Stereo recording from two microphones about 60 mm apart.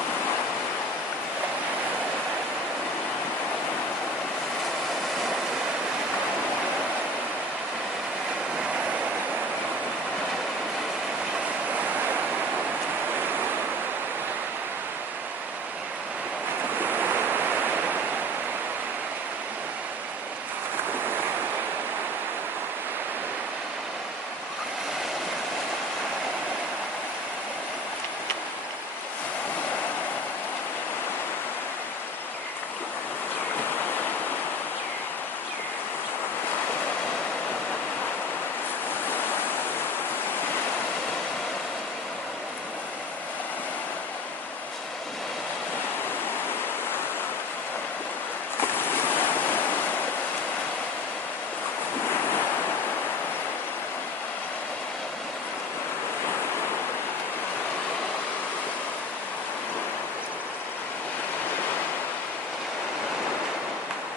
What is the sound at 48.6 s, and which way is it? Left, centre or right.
Waves, left.